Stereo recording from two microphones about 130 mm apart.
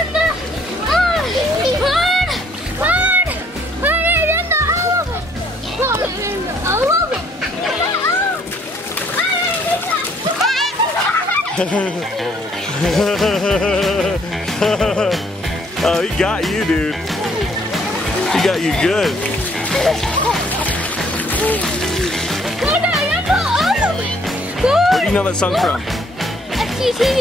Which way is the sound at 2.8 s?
10° right (ahead or behind).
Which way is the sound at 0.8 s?
Centre (ahead or behind).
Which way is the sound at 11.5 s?
10° left (ahead or behind).